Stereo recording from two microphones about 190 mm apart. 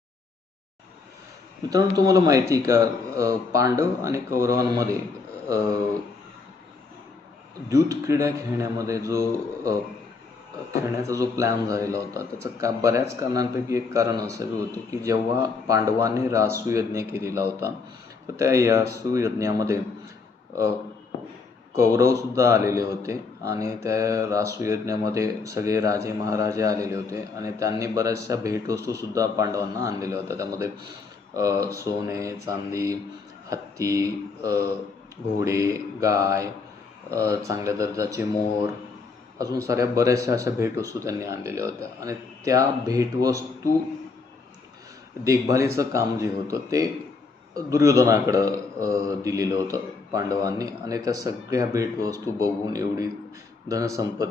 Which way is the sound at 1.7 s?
20° right (ahead or behind).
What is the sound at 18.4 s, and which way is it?
Speech, 15° right (ahead or behind).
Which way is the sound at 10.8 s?
15° right (ahead or behind).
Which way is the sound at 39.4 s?
15° right (ahead or behind).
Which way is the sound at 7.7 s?
15° right (ahead or behind).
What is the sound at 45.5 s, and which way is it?
A man's voice, 15° right (ahead or behind).